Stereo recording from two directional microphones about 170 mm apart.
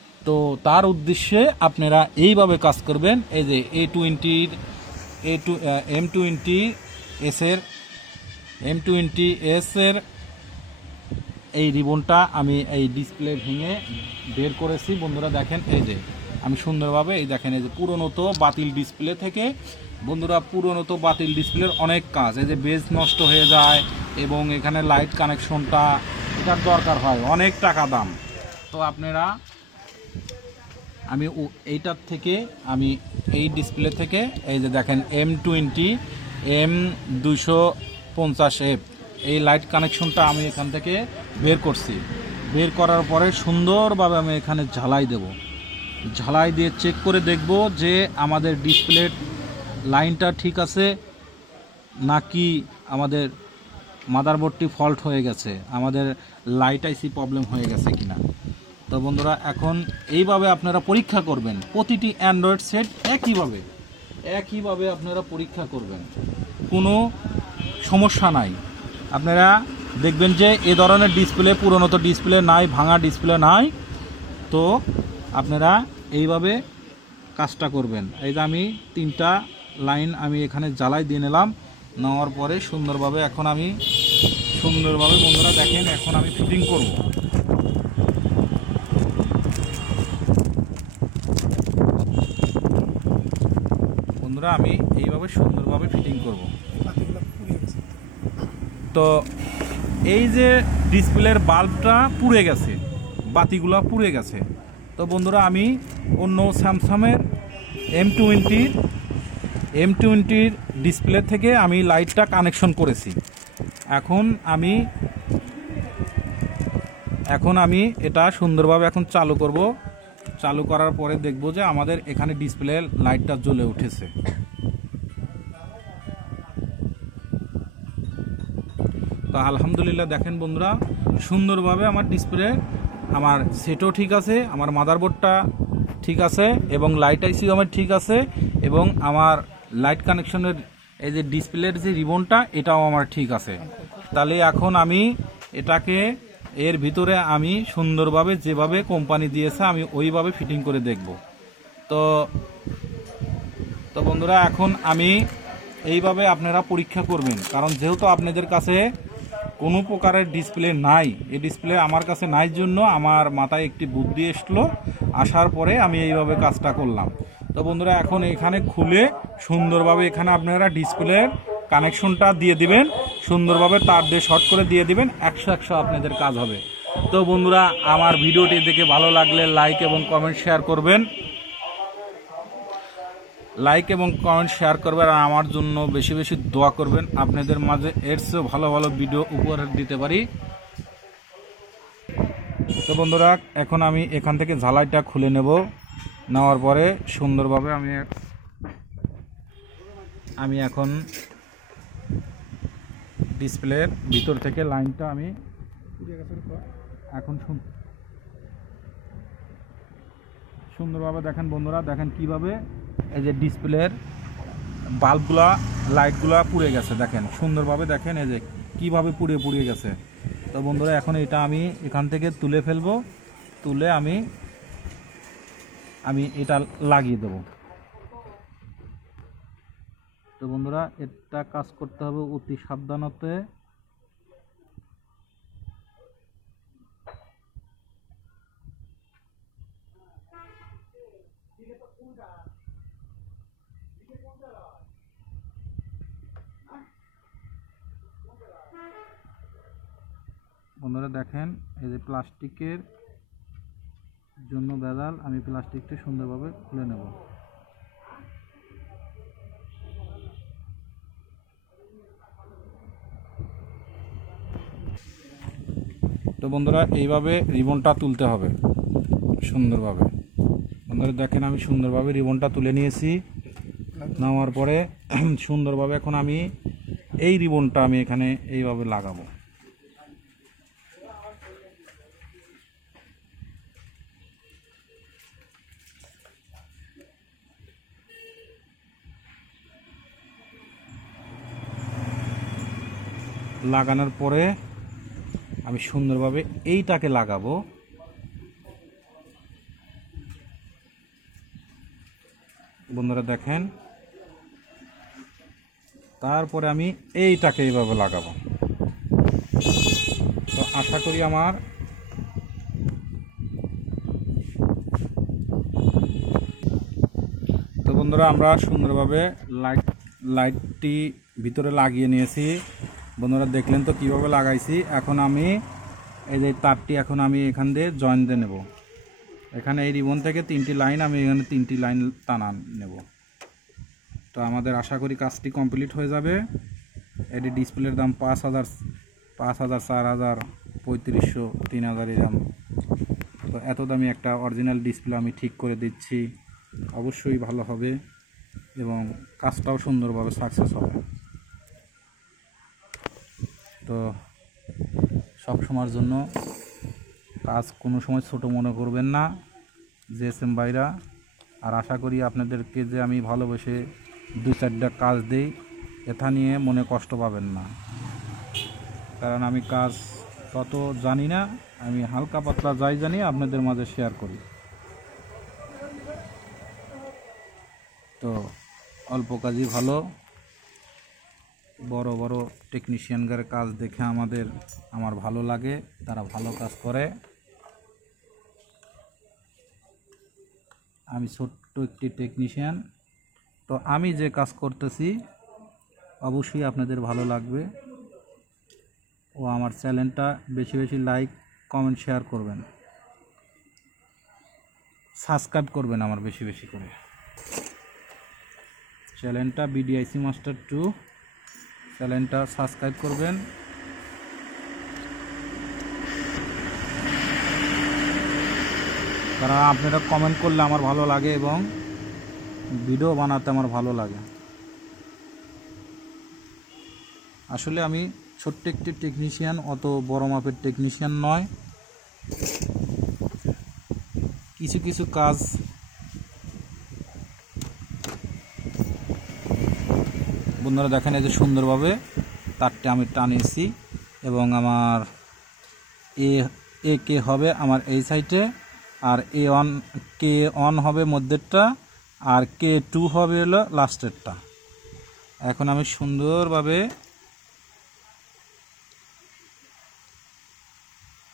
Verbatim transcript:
তো তার উদ্দেশ্যে আপনারা এইভাবে কাজ করবেন। এই যে এ টোয়েন্টির এ টু এম টোয়েন্টি এসের এম টোয়েন্টি এসের এই রিবনটা আমি এই ডিসপ্লে ভেঙে বের করেছি বন্ধুরা। দেখেন এই যে আমি সুন্দরভাবে এই দেখেন এই যে পুরোনো তো বাতিল ডিসপ্লে থেকে বন্ধুরা, পুরোনো তো বাতিল ডিসপ্লের অনেক কাজ, এই যে বেজ নষ্ট হয়ে যায় এবং এখানে লাইট কানেকশনটা এটার দরকার হয়, অনেক টাকা দাম। তো আপনারা আমি এইটার থেকে আমি এই ডিসপ্লে থেকে এই যে দেখেন এম টোয়েন্টি এম দুশো পঞ্চাশ এফ এই লাইট কানেকশনটা আমি এখান থেকে বের করছি। বের করার পরে সুন্দরভাবে আমি এখানে ঝালাই দেব, ঝালাই দিয়ে চেক করে দেখব যে আমাদের ডিসপ্লে লাইনটা ঠিক আছে নাকি আমাদের মাদারবোর্ডটি ফল্ট হয়ে গেছে, আমাদের লাইট আইসি প্রবলেম হয়ে গেছে কিনা। তো বন্ধুরা এখন এইভাবে আপনারা পরীক্ষা করবেন, প্রতিটি অ্যান্ড্রয়েড সেট একইভাবে একইভাবে আপনারা পরীক্ষা করবেন, কোনো সমস্যা নাই। আপনারা দেখবেন যে এ ধরনের ডিসপ্লে পুরনো তো ডিসপ্লে নাই, ভাঙা ডিসপ্লে নাই, তো আপনারা এইভাবে কাজটা করবেন। এই যে আমি তিনটা লাইন আমি এখানে জ্বালাই দিয়ে নিলাম, নেওয়ার পরে সুন্দরভাবে এখন আমি সুন্দরভাবে বন্ধুরা দেখেন এখন আমি ফিটিং করব। বন্ধুরা আমি এইভাবে সুন্দরভাবে ফিটিং করব। তো এই যে ডিসপ্লের বাল্বটা পুড়ে গেছে, বাতিগুলো পুড়ে গেছে, তো বন্ধুরা আমি অন্য স্যামসাংয়ের এম টোয়েন্টির এম টোয়েন্টির ডিসপ্লে থেকে আমি লাইটটা কানেকশন করেছি। এখন আমি এখন আমি এটা সুন্দরভাবে এখন চালু করব। চালু করার পরে দেখব যে আমাদের এখানে ডিসপ্লে লাইটটা জ্বলে উঠেছে। তো আলহামদুলিল্লাহ দেখেন বন্ধুরা সুন্দরভাবে আমার ডিসপ্লে আমার সেটও ঠিক আছে, আমার মাদারবোর্ডটা ঠিক আছে এবং লাইট আইসিও আমার ঠিক আছে এবং আমার লাইট কানেকশনের এই যে ডিসপ্লের যে রিবনটা এটাও আমার ঠিক আছে। তাহলে এখন আমি এটাকে এর ভিতরে আমি সুন্দরভাবে যেভাবে কোম্পানি দিয়েছে আমি ওইভাবে ফিটিং করে দেখব। তো তো বন্ধুরা এখন আমি এইভাবে আপনারা পরীক্ষা করবেন, কারণ যেহেতু আপনাদের কাছে কোনো প্রকারের ডিসপ্লে নাই, এই ডিসপ্লে আমার কাছে নাই জন্য আমার মাথায় একটি বুদ্ধি আসলো, আসার পরে আমি এইভাবে কাজটা করলাম। তো বন্ধুরা এখন এখানে খুলে সুন্দরভাবে এখানে আপনারা ডিসপ্লের কানেকশনটা দিয়ে দিবেন, সুন্দরভাবে তার দিয়ে শর্ট করে দিয়ে দিবেন, একশো একশো আপনাদের কাজ হবে। তো বন্ধুরা আমার ভিডিওটি দেখে ভালো লাগলে লাইক এবং কমেন্ট শেয়ার করবেন, লাইক এবং কমেন্ট শেয়ার করবেন আর আমার জন্য বেশি বেশি দোয়া করবেন, আপনাদের মাঝে এর চেয়েও ভালো ভালো ভিডিও উপহার দিতে পারি। তো বন্ধুরা এখন আমি এখান থেকে ঝালাইটা খুলে নেব, নেওয়ার পরে সুন্দরভাবে আমি আমি এখন ডিসপ্লের ভিতর থেকে লাইনটা আমি এখন সুন্দরভাবে দেখেন বন্ধুরা দেখেন কিভাবে এই যে ডিসপ্লের বাল্বগুলা লাইটগুলা পুড়ে গেছে, দেখেন সুন্দরভাবে দেখেন এই যে কীভাবে পুড়ে পুড়িয়ে গেছে। তো বন্ধুরা এখন এটা আমি এখান থেকে তুলে ফেলবো, তুলে আমি আমি এটা লাগিয়ে দেব। তো বন্ধুরা এটা কাজ করতে হবে অতি সাবধানতে। বন্ধুরা দেখেন, এই যে প্লাস্টিকের জন্য বেদাল, আমি প্লাস্টিকটা সুন্দরভাবে খুলে নেব। তো বন্ধুরা এইভাবে রিবনটা তুলতে হবে সুন্দরভাবে। বন্ধুরা দেখেন, আমি সুন্দরভাবে রিবনটা তুলে নিয়েছি। নেওয়ার পরে সুন্দরভাবে এখন আমি এই রিবনটা আমি এখানে এইভাবে লাগাবো। লাগানোর পরে আমি সুন্দরভাবে এইটাকে লাগাবো। বন্ধুরা দেখেন, তারপরে আমি এইটাকে এইভাবে লাগাবো। তো আশা করি আমার তো বন্ধুরা আমরা সুন্দরভাবে লাইট লাইটটি ভিতরে লাগিয়ে নিয়েছি। বন্ধুরা দেখলেন তো কিভাবে লাগাইছি। এখন আমি এই যে তারটি এখন আমি এখান দিয়ে জয়েন দিয়ে নেব। এখানে এই রিবন থেকে তিনটি লাইন আমি এখানে তিনটি লাইন টানা নেব। তো আমাদের আশা করি কাজটি কমপ্লিট হয়ে যাবে। এটি ডিসপ্লের দাম পাঁচ হাজার পাঁচ হাজার চার হাজার পঁয়ত্রিশশো তিন হাজার এরকম। তো এত দামি একটা অরিজিনাল ডিসপ্লে আমি ঠিক করে দিচ্ছি, অবশ্যই ভালো হবে এবং কাজটাও সুন্দরভাবে সাকসেস হবে। তো সব সময়ের জন্য কাজ কোনো সময় ছোট মনে করবেন না জিএসএম ভাইরা। আর আশা করি আপনাদেরকে যে আমি ভালোবেসে দু চারটা কাজ দেই, এটা নিয়ে মনে কষ্ট পাবেন না, কারণ আমি কাজ তত জানি না, আমি হালকা পাতলা যাই জানি আপনাদের মাঝে শেয়ার করি। তো অল্প কাজই ভালো, বড় বড় টেকনিশিয়ানদের কাজ দেখে আমাদের আমার ভালো লাগে, তারা ভালো কাজ করে। আমি ছোট্ট একটি টেকনিশিয়ান, তো আমি যে কাজ করতেছি অবশ্যই আপনাদের ভালো লাগবে। ও আমার চ্যানেলটা বেশি বেশি লাইক কমেন্ট শেয়ার করবেন, সাবস্ক্রাইব করবেন আমার বেশি বেশি করে। চ্যানেলটা বিডিআইসি মাস্টার টু, চ্যানেলটা সাবস্ক্রাইব করবেন। কারণ আপনারা কমেন্ট করলে আমার ভালো লাগে এবং ভিডিও বানাতে আমার ভালো লাগে। আসলে আমি ছোট্ট একটি টেকনিশিয়ান, অত বড় মাপের টেকনিশিয়ান নয়। কিছু কিছু কাজ বন্ধুরা দেখেন, এই যে সুন্দরভাবে তারটা আমি টানিয়েছি এবং আমার এ এ কে হবে আমার এই সাইডে, আর এ ওয়ান কে ওয়ান হবে মধ্যেরটা, আর কে টু হবে হলো লাস্টেরটা। এখন আমি সুন্দরভাবে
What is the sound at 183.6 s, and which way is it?
A man's voice, 40° right (ahead or behind).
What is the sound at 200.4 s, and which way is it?
Speech, 45° right (ahead or behind).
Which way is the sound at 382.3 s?
50° right (ahead or behind).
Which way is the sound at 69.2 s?
30° right (ahead or behind).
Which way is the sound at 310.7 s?
45° right (ahead or behind).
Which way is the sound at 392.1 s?
30° right (ahead or behind).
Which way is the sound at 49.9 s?
15° right (ahead or behind).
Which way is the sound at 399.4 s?
35° right (ahead or behind).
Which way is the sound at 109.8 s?
50° right (ahead or behind).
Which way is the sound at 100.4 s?
50° right (ahead or behind).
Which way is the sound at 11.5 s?
35° right (ahead or behind).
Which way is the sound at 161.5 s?
45° right (ahead or behind).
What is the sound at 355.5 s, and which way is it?
Speech, 20° right (ahead or behind).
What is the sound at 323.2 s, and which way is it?
Speech, 50° right (ahead or behind).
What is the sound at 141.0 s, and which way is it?
Speech, 25° right (ahead or behind).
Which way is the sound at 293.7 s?
45° right (ahead or behind).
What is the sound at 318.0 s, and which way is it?
Speech, 40° right (ahead or behind).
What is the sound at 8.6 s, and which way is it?
Speech, 40° right (ahead or behind).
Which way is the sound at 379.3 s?
25° right (ahead or behind).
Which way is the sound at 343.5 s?
45° right (ahead or behind).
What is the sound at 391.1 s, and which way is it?
Speech, 30° right (ahead or behind).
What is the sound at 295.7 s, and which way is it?
Speech, 45° right (ahead or behind).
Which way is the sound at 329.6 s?
50° right (ahead or behind).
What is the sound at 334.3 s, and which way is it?
Speech, 50° right (ahead or behind).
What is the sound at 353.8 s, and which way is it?
Speech, 45° right (ahead or behind).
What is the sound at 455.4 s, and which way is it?
Speech, 35° right (ahead or behind).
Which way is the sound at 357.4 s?
45° right (ahead or behind).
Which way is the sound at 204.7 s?
30° right (ahead or behind).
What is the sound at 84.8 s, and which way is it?
Speech, 40° right (ahead or behind).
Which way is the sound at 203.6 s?
45° right (ahead or behind).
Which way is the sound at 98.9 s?
50° right (ahead or behind).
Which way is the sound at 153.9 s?
40° right (ahead or behind).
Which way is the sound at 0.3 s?
35° right (ahead or behind).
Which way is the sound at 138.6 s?
35° right (ahead or behind).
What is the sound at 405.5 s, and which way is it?
Speech, 40° right (ahead or behind).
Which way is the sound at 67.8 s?
45° right (ahead or behind).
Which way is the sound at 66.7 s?
30° right (ahead or behind).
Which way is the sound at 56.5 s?
35° right (ahead or behind).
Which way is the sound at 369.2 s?
45° right (ahead or behind).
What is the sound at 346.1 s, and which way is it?
Speech, 50° right (ahead or behind).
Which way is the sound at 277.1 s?
50° right (ahead or behind).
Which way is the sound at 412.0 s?
45° right (ahead or behind).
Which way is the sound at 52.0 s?
20° right (ahead or behind).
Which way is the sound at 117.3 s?
50° right (ahead or behind).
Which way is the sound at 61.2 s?
30° right (ahead or behind).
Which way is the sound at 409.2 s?
40° right (ahead or behind).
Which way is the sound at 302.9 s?
40° right (ahead or behind).